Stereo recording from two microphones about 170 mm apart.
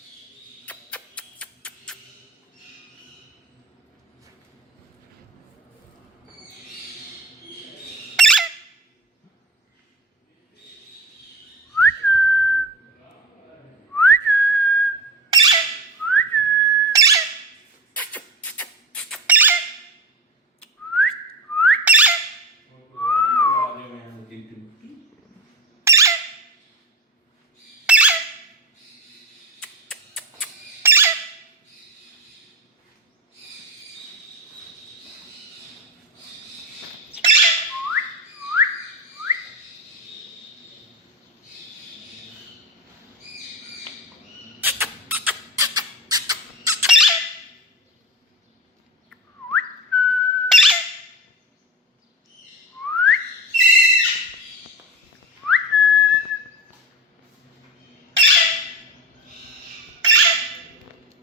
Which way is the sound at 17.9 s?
10° left (ahead or behind).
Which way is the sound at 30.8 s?
15° right (ahead or behind).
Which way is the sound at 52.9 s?
Centre (ahead or behind).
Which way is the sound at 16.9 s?
20° right (ahead or behind).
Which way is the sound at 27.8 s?
5° right (ahead or behind).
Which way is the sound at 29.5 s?
5° left (ahead or behind).